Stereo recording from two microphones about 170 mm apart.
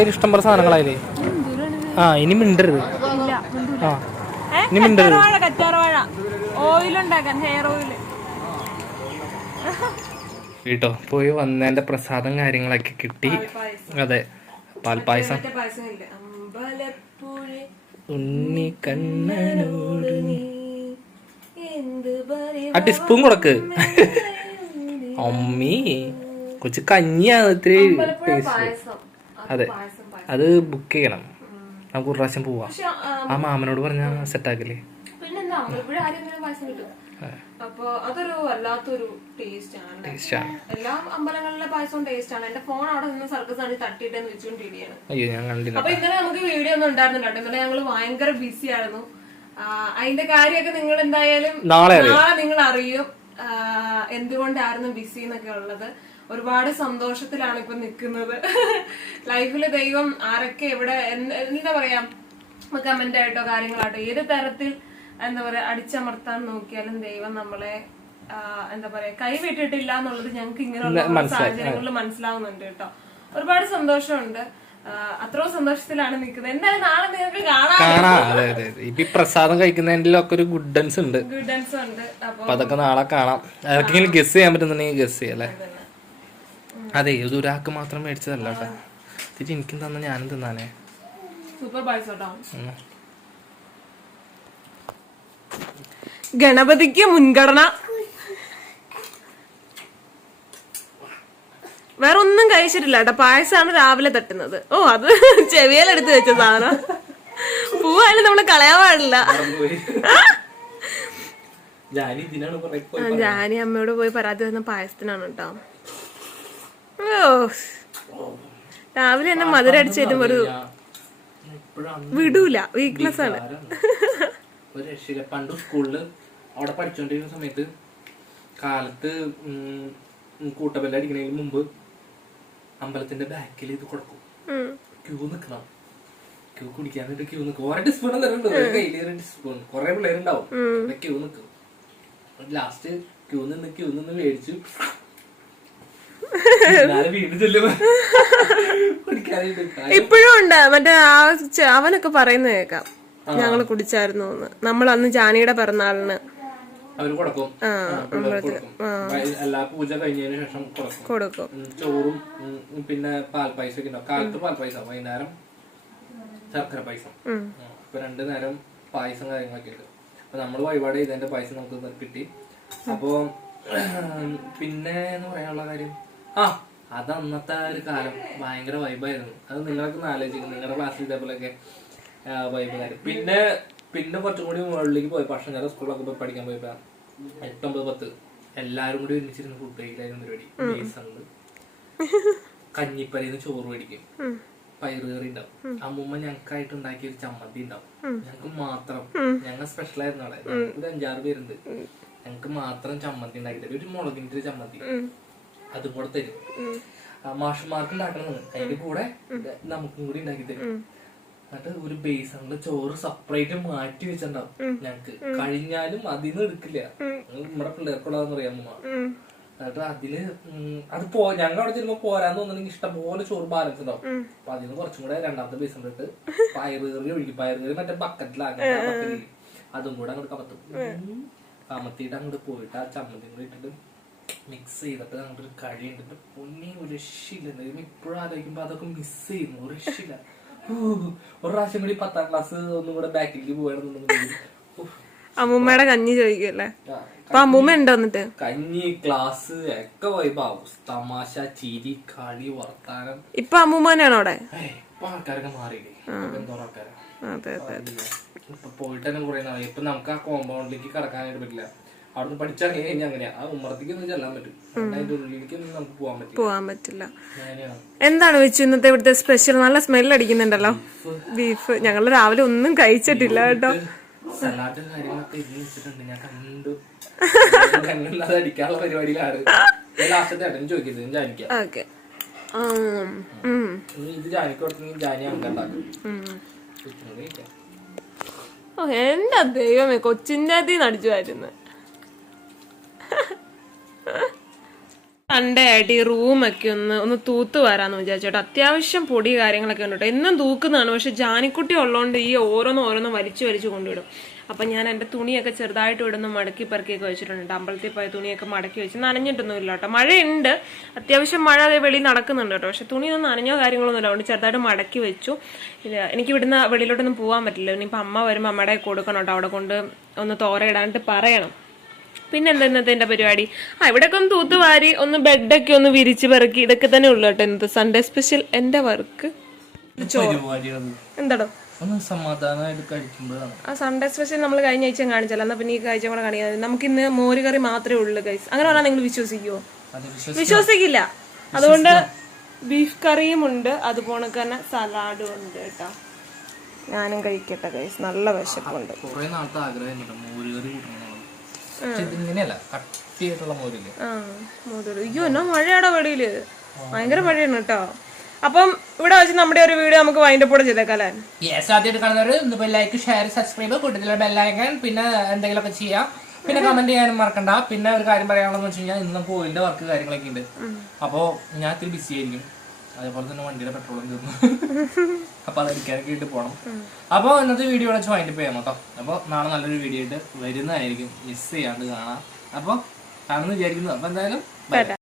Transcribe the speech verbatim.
ഇഷ്ടം പോലെ സാധനങ്ങളായില്ലേ? ആ ഇനി മിണ്ടരുത്. ആ ഇനി മിണ്ടരുത്. കേട്ടോ പോയി വന്നതിന്റെ പ്രസാദം കാര്യങ്ങളൊക്കെ കിട്ടി. അതെ പാൽപ്പായസം. ഉണ്ണി കണ്ണനോട് ആ ടിസ്പൂൺ കൊടുക്ക്. അമ്മീ കൊച്ചു കഞ്ഞിയാണ് ഇത്തിരി ടേസ്റ്റ്. അതെ അത് ബുക്ക് ചെയ്യണം. നമുക്ക് ഒരു പ്രാവശ്യം പോവാം. ആ മാമനോട് പറഞ്ഞ സെറ്റാക്കില്ലേ? അപ്പൊ അതൊരു വല്ലാത്തൊരു ടേസ്റ്റ് ആണ്. എല്ലാ അമ്പലങ്ങളിലെ പായസവും ടേസ്റ്റ് ആണ്. എന്റെ ഫോൺ അവിടെ നിന്ന് സർക്കസ് ആണ് തട്ടിട്ടെന്ന് വെച്ചുകൊണ്ടിരിക്കുകയാണ്. അപ്പൊ ഇന്നലെ നമുക്ക് വീഡിയോ ഒന്നും ഉണ്ടായിരുന്നില്ല. ഇന്നലെ ഞങ്ങള് ഭയങ്കര ബിസി ആയിരുന്നു. അതിന്റെ കാര്യമൊക്കെ നിങ്ങൾ എന്തായാലും നാളെ നിങ്ങൾ അറിയും എന്തുകൊണ്ടായിരുന്നു ബിസി എന്നൊക്കെ ഉള്ളത്. ഒരുപാട് സന്തോഷത്തിലാണ് ഇപ്പൊ നിക്കുന്നത്. ലൈഫില് ദൈവം ആരൊക്കെ എവിടെ എന്താ പറയാ കമന്റ് ആയിട്ടോ കാര്യങ്ങളായിട്ടോ ഏത് തരത്തിൽ എന്താ പറയാ അടിച്ചമർത്താൻ നോക്കിയാലും ദൈവം നമ്മളെ എന്താ പറയാ കൈവിട്ടിട്ടില്ല എന്നുള്ളത് ഞങ്ങൾക്ക് ഇങ്ങനെയുള്ള സാഹചര്യങ്ങളിൽ മനസ്സിലാവുന്നുണ്ട് കേട്ടോ. ഒരുപാട് സന്തോഷമുണ്ട്. അത്രയും സന്തോഷത്തിലാണ് നിൽക്കുന്നത്. എന്തായാലും നാളെ നിങ്ങൾക്ക് കാണാം. പ്രസാദം കഴിക്കുന്നതിലൊക്കെ ഒരു ഗുഡൻസ് ഉണ്ട് ഗുഡൻസ് ഉണ്ട് അപ്പൊ അതൊക്കെ നാളെ കാണാം. ആർക്കെങ്കിലും ഗസ് ചെയ്യാൻ പറ്റുന്നുണ്ടെങ്കിൽ ഗസ് ചെയ്യല്ലേ. അതെ ഇത് ഒരാൾക്ക് മാത്രം മേടിച്ചതല്ല കേട്ടോ. തിരി എനിക്കും തന്ന ഞാനും തിന്നാനേ. സൂപ്പർ പായസം. ഗണപതിക്ക് മുൻഗണന. വേറെ ഒന്നും കഴിച്ചിട്ടില്ല കേട്ടോ. പായസമാണ് രാവിലെ തട്ടുന്നത്. ഓ അത് ചെവിയിലെടുത്ത് വെച്ച സാധനം. പൂവായാലും നമ്മള് കളയാൻ പാടില്ല. ജാനി അമ്മയോട് പോയി പരാതി തന്ന പായസത്തിനാണ് കേട്ടോ. ഓ രാവിലെ തന്നെ മധുരം അടിച്ചു തരുമ്പോ ഒരു വിടൂല. വീക്ക്നെസ് ആണ്. പണ്ട് സ്കൂളില് അവിടെ പഠിച്ചോണ്ടിരിക്കുന്ന സമയത്ത് കാലത്ത് കൂട്ടബെല്ല അടിക്കുന്നതിന് മുമ്പ് അമ്പലത്തിന്റെ ബാക്കിൽ ഇത് കൊടുക്കും. ക്യൂ നിക്കണം. ക്യൂ കുടിക്കാനായിട്ട് ക്യൂ നിൽക്കും. കുറെ ഡിസ്പൂൺ കയ്യിലേറെ ഡിസ്പൂൺ കുറെ പിള്ളേരുണ്ടാവും. ക്യൂ നിൽക്കും. ലാസ്റ്റ് ക്യൂ നിന്ന് ക്യൂ നിന്ന് മേടിച്ചു ഇപ്പോഴും ഉണ്ട്. മറ്റേ അവനൊക്കെ പറയുന്ന കേക്കാം ഞങ്ങള് കുടിച്ചായിരുന്നു. നമ്മൾ അന്ന് ജാനിയുടെ പിറന്നാളിന് അവര് കൊടുക്കും. എല്ലാ പൂജ കഴിഞ്ഞതിന് ശേഷം കൊടുക്കും. ചോറും പിന്നെ പാൽപ്പായസം ഒക്കെ ഉണ്ടാവും. കാലത്ത് പാൽപ്പായസം, വൈകുന്നേരം ശർക്കര പായസം. അപ്പൊ രണ്ടു നേരം പായസം കാര്യങ്ങളൊക്കെ ഉണ്ട്. അപ്പൊ നമ്മള് വഴിപാട് ചെയ്തതിന്റെ പായസം നമുക്ക് കിട്ടി. അപ്പൊ പിന്നെ എന്ന് പറയാനുള്ള കാര്യം ആ അത് അന്നത്തെ ഒരു കാലം ഭയങ്കര വൈബായിരുന്നു. അത് നിങ്ങളൊക്കെ ഒന്ന് ആലോചിക്കും. നിങ്ങളുടെ ക്ലാസ്സിൽ ഇതേപോലെയൊക്കെ വൈബ് കാര്യം. പിന്നെ പിന്നെ കുറച്ചും കൂടി മുകളിലേക്ക് പോയി പക്ഷേ സ്കൂളിലൊക്കെ പോയി പഠിക്കാൻ പോയപ്പോ എട്ടൊമ്പത് പത്ത് എല്ലാരും കൂടി ഒരുമിച്ചിരുന്ന് ഫുഡ് കഴിക്കലായിരുന്നു പരിപാടി. ബേസുണ്ട് കഞ്ഞിപ്പരയിന്ന് ചോറ് മേടിക്കും. പയറ് കറി ഉണ്ടാവും. അമ്മൂമ്മ ഞങ്ങൾക്കായിട്ട് ഉണ്ടാക്കിയ ഒരു ചമ്മന്തി ഉണ്ടാവും. ഞങ്ങക്ക് മാത്രം. ഞങ്ങൾ സ്പെഷ്യൽ ആയിരുന്നു അവിടെ. ഒരു അഞ്ചാറ് പേരുണ്ട്. ഞങ്ങക്ക് മാത്രം ചമ്മന്തി ഉണ്ടാക്കി തരും. ഒരു മുളകിന്റെ ഒരു ചമ്മന്തി അതും കൂടെ തരും. മാഷന്മാർക്ക് ഉണ്ടാക്കണമെന്ന് അതിന്റെ കൂടെ നമുക്കും കൂടി ഉണ്ടാക്കി തരും. എന്നിട്ട് ഒരു ബേസണില് ചോറ് സെപ്പറേറ്റ് മാറ്റി വെച്ചിട്ടുണ്ടാവും ഞങ്ങക്ക്. കഴിഞ്ഞാലും അതിന്ന് എടുക്കില്ല, നമ്മുടെ പിള്ളേർക്കുള്ളതെന്ന് അറിയാം അമ്മ. എന്നിട്ട് അതില് അത് പോ ഞങ്ങൾ അവിടെ ചെല്ലുമ്പോ പോരാന്ന് തോന്നുന്നെങ്കിൽ ഇഷ്ടംപോലെ ചോറ് ബാലൻസ് ഉണ്ടാവും. അപ്പൊ അതിന് കുറച്ചും കൂടെ രണ്ടാമത്തെ ബേസണിലിട്ട് പയറുകറി ഒഴിക്കും. പയറുകറി മറ്റേ ബക്കറ്റിലാണ്, അതും കൂടെ അങ്ങോട്ട് കമത്തും. കമത്തിയിട്ട് അങ്ങോട്ട് പോയിട്ട് ആ ചമ്മന്തി കൂടെ ഇട്ടിട്ട് മിക്സ് ചെയ്തിട്ട് അങ്ങോട്ട് ഒരു കഴി ഉണ്ട്. പൊന്നി ഒരു രക്ഷയില്ല. ഇപ്പോഴും ആലോചിക്കുമ്പോ അതൊക്കെ മിസ് ചെയ്യുന്നു, ഒരു രക്ഷയില്ല. ഒരു പ്രാവശ്യം കൂടി പത്താം ക്ലാസ് ഒന്നും കൂടെ ബാക്കിലേക്ക് പോയാണെന്നുണ്ടെങ്കിൽ അമ്മൂമ്മയുടെ കഞ്ഞി ചോദിക്കല്ലേ. അപ്പൊ അമ്മൂമ്മ ഉണ്ടോ എന്നിട്ട്? കഞ്ഞി, ക്ലാസ് ഒക്കെ വൈബാവും, തമാശ, ചിരി, കളി, വർത്താനം. ഇപ്പൊ അമ്മൂമ്മ തന്നെയാണോ അവിടെ? ഇപ്പൊ ആൾക്കാരൊക്കെ മാറിയില്ലേ, എന്തോരം ആൾക്കാരാ. ഇപ്പൊ പോയിട്ട് തന്നെ കുറെ നാളെ. ഇപ്പൊ നമുക്ക് ആ കോമ്പൗണ്ടിലേക്ക് കടക്കാനായിട്ട് പറ്റില്ല. അവിടുന്ന് പഠിച്ചിറങ്ങി കഴിഞ്ഞാൽ അങ്ങനെയാ, ആ ഉമ്മറത്തേക്ക് ഒന്നും ചെല്ലാൻ പറ്റും, അതിന്റെ ഉള്ളിലേക്ക് നമുക്ക് പോകാൻ പറ്റില്ല പോകാൻ പറ്റില്ല എന്താണ് വെച്ചു ഇന്നത്തെ ഇവിടുത്തെ സ്പെഷ്യൽ? നല്ല സ്മെൽ അടിക്കുന്നുണ്ടല്ലോ ബീഫ്. ഞങ്ങള് രാവിലെ ഒന്നും കഴിച്ചിട്ടില്ല കേട്ടോ. സലാഡ് കാര്യങ്ങളൊക്കെ ഇന്ന് വെച്ചിട്ടുണ്ട്, ഞാൻ കണ്ടു. അത് അടിക്കാനുള്ള പരിപാടിയിലാണ്. ലാസ്റ്റത്തെ ഏട്ടൻ ചോദിക്കരുത്, ജാനിക്കാം. ഇത് ജാനിക്ക് കൊടുത്തെങ്കിൽ ജാനി അങ്ങണ്ടാക്കും. ഓ എന്റെ ദൈവമേ, കൊച്ചിന്റെ അതിൽ നടിച്ചുവായിരുന്നു. സൺഡേ ആയിട്ട് ഈ റൂമൊക്കെ ഒന്ന് ഒന്ന് തൂത്ത് വരാന്ന് വിചാരിച്ചോട്ടെ. അത്യാവശ്യം പൊടി കാര്യങ്ങളൊക്കെ ഉണ്ട് കേട്ടോ. എന്നും തൂക്കുന്നതാണ്, പക്ഷെ ജാനിക്കുട്ടി ഉള്ളതുകൊണ്ട് ഈ ഓരോന്നും ഓരോന്നും വലിച്ചു വലിച്ചു കൊണ്ടുവിടും. അപ്പൊ ഞാൻ എന്റെ തുണിയൊക്കെ ചെറുതായിട്ട് ഇടുന്ന മടക്കി പെറുക്കിയൊക്കെ വെച്ചിട്ടുണ്ട്. അമ്പലത്തിൽ പോയ തുണിയൊക്കെ മടക്കി വെച്ച് നനഞ്ഞിട്ടൊന്നും ഇല്ല കേട്ടോ. മഴയുണ്ട്, അത്യാവശ്യം മഴ അതേ വെളിയിൽ നടക്കുന്നുണ്ട് കേട്ടോ. പക്ഷെ തുണിയൊന്നും നനഞ്ഞോ കാര്യങ്ങളൊന്നും ഇല്ല, അതുകൊണ്ട് ചെറുതായിട്ട് മടക്കി വെച്ചു. എനിക്ക് ഇവിടുന്ന് വെളിയിലോട്ടൊന്നും പോകാൻ പറ്റില്ല. ഇനിയിപ്പോൾ അമ്മ വരുമ്പോൾ അമ്മയുടെ കൊടുക്കണം കേട്ടോ, അവിടെ കൊണ്ട് ഒന്ന് തോരയിടാനായിട്ട് പറയണം. പിന്നെ എന്താ ഇന്നത്തെ എന്റെ പരിപാടി? ആ ഇവിടെയൊക്കെ ഒന്ന് തൂത്ത് വാരി ഒന്ന് ബെഡൊക്കെ ഒന്ന് വിരിച്ച് പെറുക്കി, ഇതൊക്കെ തന്നെ ഉള്ളു കേട്ടോ ഇന്നത്തെ സൺഡേ സ്പെഷ്യൽ എന്റെ വർക്ക്. എന്താടോ ആ സൺഡേ സ്പെഷ്യൽ നമ്മൾ കഴിഞ്ഞ ആഴ്ച കാണിച്ചല്ലോ, എന്നാ പിന്നെ ഈ കാഴ്ച കൂടെ കാണിക്കാതെ. നമുക്ക് ഇന്ന് മോരുകറി മാത്രമേ ഉള്ളൂ ഗൈസ്. അങ്ങനെ പറഞ്ഞാൽ നിങ്ങൾ വിശ്വസിക്കുവോ? വിശ്വസിക്കില്ല. അതുകൊണ്ട് ബീഫ് കറിയും ഉണ്ട്, അതുപോലെ തന്നെ സലാഡും ഉണ്ട് കേട്ടോ. ഞാനും കഴിക്കട്ടെ ഗൈസ്, നല്ല വിശപ്പുണ്ട്. അയ്യോ എന്നാ മഴയാടോ വെളിയില്, ഭയങ്കര മഴയാണ് കേട്ടോ. അപ്പം ഇവിടെ വെച്ച് നമ്മുടെ ഒരു വീഡിയോ നമുക്ക് വൈൻഡപ്പ് കൂടെ ചെയ്തേക്കാം. ലൈക്ക്, ഷെയർ, സബ്സ്ക്രൈബ്, കൂട്ടത്തിലുള്ള ബെല്ലൈക്കൺ, പിന്നെ എന്തെങ്കിലുമൊക്കെ ചെയ്യാം. പിന്നെ കമന്റ് ചെയ്യാനും മറക്കണ്ട. പിന്നെ ഒരു കാര്യം പറയാനുള്ളതെന്ന് വെച്ച് കഴിഞ്ഞാൽ ഇന്ന് നമുക്ക് ഓയിലിന്റെ വർക്ക് കാര്യങ്ങളൊക്കെ ഉണ്ട്. അപ്പോ ഞാൻ ഇത്തിരി ബിസി ആയിരിക്കും. അതേപോലെ തന്നെ വണ്ടിയുടെ പെട്രോളും തീർന്നു, അപ്പൊ അതടിക്കാനൊക്കെ ഇട്ട് പോകണം. അപ്പൊ ഇന്നത്തെ വീഡിയോ വെച്ച് വൈൻഡപ്പ് ചെയ്യാം കേട്ടോ. അപ്പൊ നാളെ നല്ലൊരു വീഡിയോ ആയിട്ട് വരുന്നതായിരിക്കും, മിസ് ചെയ്യാണ്ട് കാണാം. അപ്പൊ കാണുന്നു വിചാരിക്കുന്നു. അപ്പൊ എന്തായാലും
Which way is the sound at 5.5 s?
35° right (ahead or behind).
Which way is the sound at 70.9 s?
5° left (ahead or behind).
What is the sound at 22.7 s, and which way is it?
Speech, 10° right (ahead or behind).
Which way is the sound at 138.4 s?
10° right (ahead or behind).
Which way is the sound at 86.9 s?
Centre (ahead or behind).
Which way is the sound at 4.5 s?
10° right (ahead or behind).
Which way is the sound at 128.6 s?
10° right (ahead or behind).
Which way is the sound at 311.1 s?
10° right (ahead or behind).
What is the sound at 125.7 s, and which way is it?
A woman's voice, 10° right (ahead or behind).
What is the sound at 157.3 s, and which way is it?
A woman's voice, 15° right (ahead or behind).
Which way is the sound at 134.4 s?
10° right (ahead or behind).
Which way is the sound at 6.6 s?
5° right (ahead or behind).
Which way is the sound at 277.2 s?
10° right (ahead or behind).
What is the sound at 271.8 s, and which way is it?
A woman's voice, 10° right (ahead or behind).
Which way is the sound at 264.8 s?
10° right (ahead or behind).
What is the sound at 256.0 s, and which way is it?
A woman's voice, 5° right (ahead or behind).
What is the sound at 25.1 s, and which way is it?
Speech, 10° right (ahead or behind).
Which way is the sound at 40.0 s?
5° right (ahead or behind).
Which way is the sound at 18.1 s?
10° right (ahead or behind).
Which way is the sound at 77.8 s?
5° left (ahead or behind).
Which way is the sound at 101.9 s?
5° right (ahead or behind).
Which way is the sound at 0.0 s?
10° right (ahead or behind).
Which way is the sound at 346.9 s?
15° right (ahead or behind).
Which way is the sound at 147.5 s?
15° right (ahead or behind).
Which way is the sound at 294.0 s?
Centre (ahead or behind).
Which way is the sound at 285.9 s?
5° right (ahead or behind).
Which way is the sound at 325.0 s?
30° right (ahead or behind).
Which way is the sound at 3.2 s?
10° right (ahead or behind).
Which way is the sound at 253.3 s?
10° right (ahead or behind).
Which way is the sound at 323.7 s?
10° right (ahead or behind).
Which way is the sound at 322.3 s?
10° left (ahead or behind).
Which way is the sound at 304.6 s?
10° left (ahead or behind).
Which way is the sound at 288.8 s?
Centre (ahead or behind).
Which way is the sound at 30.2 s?
10° right (ahead or behind).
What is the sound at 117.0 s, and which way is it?
A woman's voice, 10° right (ahead or behind).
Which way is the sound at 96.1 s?
15° right (ahead or behind).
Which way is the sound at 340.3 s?
5° left (ahead or behind).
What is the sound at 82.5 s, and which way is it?
Speech, centre (ahead or behind).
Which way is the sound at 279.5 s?
10° right (ahead or behind).